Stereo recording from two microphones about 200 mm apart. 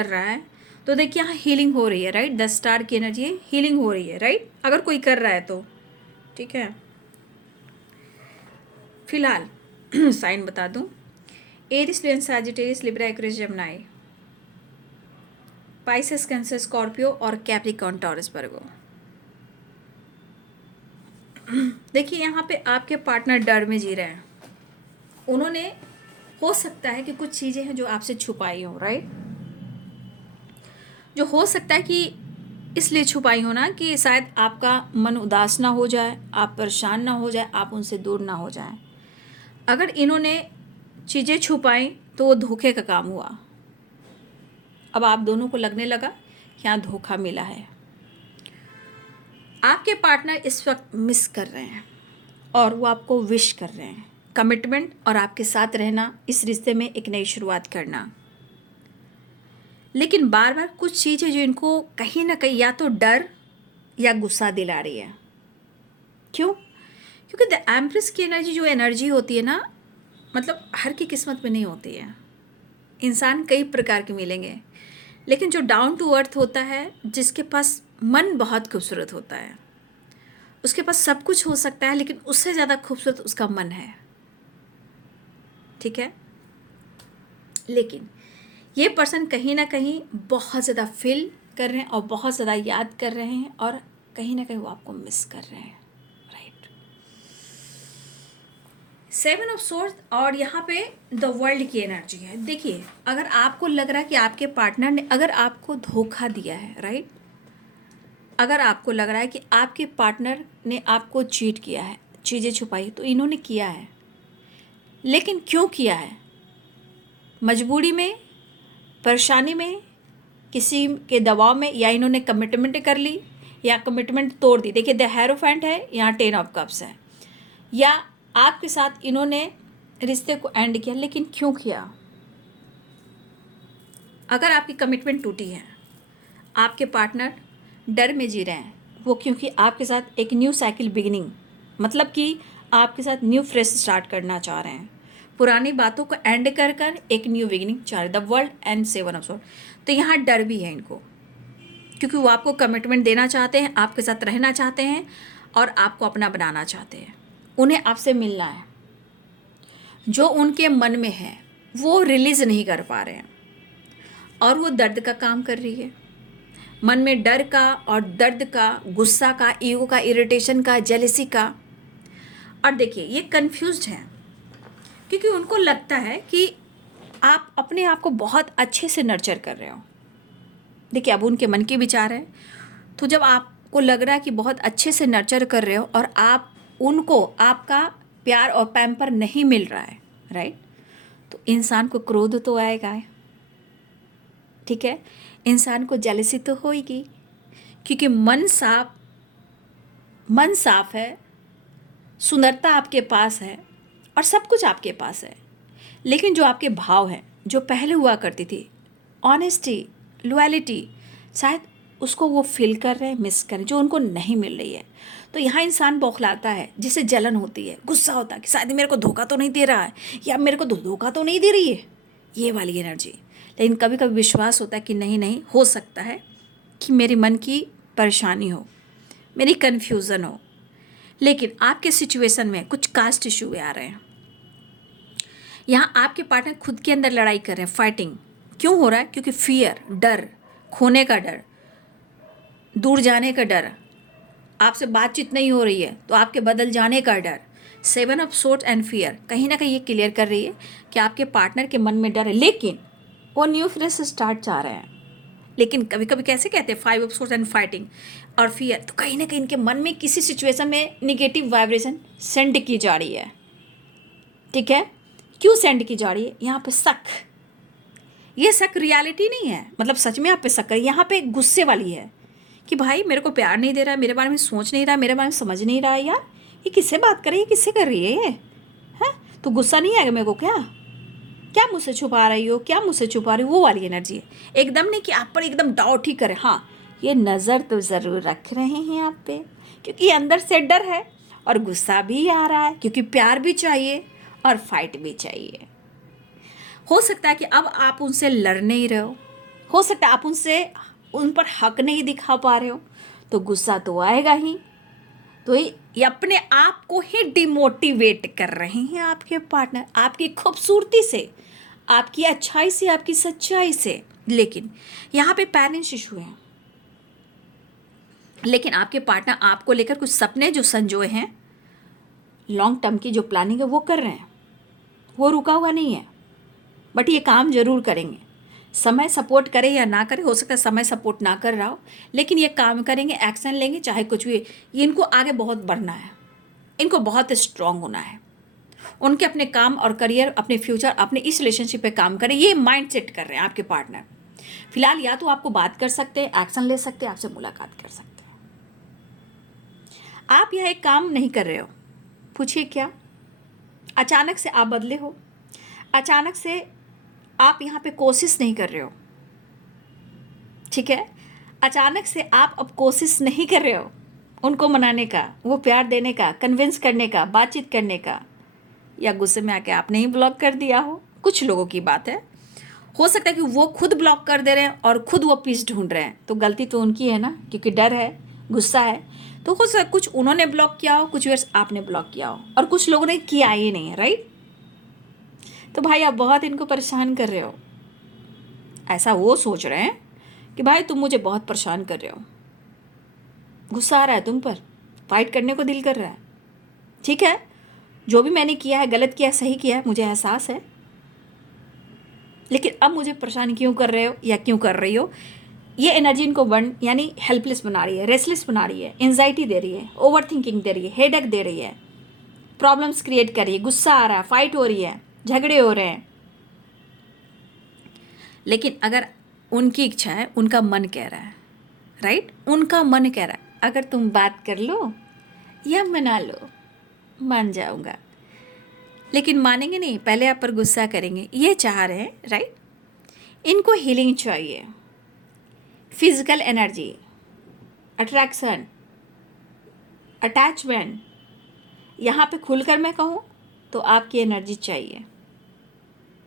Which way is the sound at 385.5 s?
35° right (ahead or behind).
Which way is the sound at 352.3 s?
35° right (ahead or behind).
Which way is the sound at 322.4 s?
30° right (ahead or behind).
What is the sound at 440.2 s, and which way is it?
A woman's voice, 35° right (ahead or behind).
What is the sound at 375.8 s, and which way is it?
A woman's voice, 40° right (ahead or behind).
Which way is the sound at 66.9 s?
55° right (ahead or behind).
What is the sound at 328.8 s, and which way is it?
Speech, 30° right (ahead or behind).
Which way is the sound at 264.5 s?
35° right (ahead or behind).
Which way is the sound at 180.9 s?
35° right (ahead or behind).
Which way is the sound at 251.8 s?
30° right (ahead or behind).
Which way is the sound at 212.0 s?
30° right (ahead or behind).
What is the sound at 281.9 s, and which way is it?
A woman's voice, 30° right (ahead or behind).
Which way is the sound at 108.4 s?
50° right (ahead or behind).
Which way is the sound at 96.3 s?
30° right (ahead or behind).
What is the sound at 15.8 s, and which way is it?
A woman's voice, 60° right (ahead or behind).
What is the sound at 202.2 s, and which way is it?
A woman's voice, 35° right (ahead or behind).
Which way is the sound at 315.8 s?
30° right (ahead or behind).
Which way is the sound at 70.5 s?
50° right (ahead or behind).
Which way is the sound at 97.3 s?
45° right (ahead or behind).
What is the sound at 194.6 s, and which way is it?
A woman's voice, 35° right (ahead or behind).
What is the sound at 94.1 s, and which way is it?
A woman's voice, 30° right (ahead or behind).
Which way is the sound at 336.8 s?
45° right (ahead or behind).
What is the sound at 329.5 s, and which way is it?
Speech, 40° right (ahead or behind).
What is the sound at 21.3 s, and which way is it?
A woman's voice, 60° right (ahead or behind).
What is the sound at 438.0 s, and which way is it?
A woman's voice, 35° right (ahead or behind).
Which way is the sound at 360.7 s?
35° right (ahead or behind).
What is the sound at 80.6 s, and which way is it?
Speech, 60° right (ahead or behind).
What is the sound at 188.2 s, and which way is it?
A woman's voice, 40° right (ahead or behind).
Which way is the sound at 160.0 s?
40° right (ahead or behind).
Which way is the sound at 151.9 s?
50° right (ahead or behind).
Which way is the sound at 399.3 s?
35° right (ahead or behind).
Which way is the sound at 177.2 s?
45° right (ahead or behind).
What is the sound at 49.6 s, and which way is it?
A woman's voice, 50° right (ahead or behind).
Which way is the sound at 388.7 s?
35° right (ahead or behind).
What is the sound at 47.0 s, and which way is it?
Speech, 30° right (ahead or behind).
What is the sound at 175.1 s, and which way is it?
A woman's voice, 55° right (ahead or behind).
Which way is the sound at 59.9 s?
55° right (ahead or behind).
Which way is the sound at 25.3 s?
45° right (ahead or behind).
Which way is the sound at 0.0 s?
60° right (ahead or behind).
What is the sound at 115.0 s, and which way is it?
A woman's voice, 35° right (ahead or behind).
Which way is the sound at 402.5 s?
35° right (ahead or behind).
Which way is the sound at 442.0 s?
35° right (ahead or behind).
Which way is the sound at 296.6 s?
50° right (ahead or behind).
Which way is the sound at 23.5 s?
50° right (ahead or behind).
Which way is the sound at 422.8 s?
50° right (ahead or behind).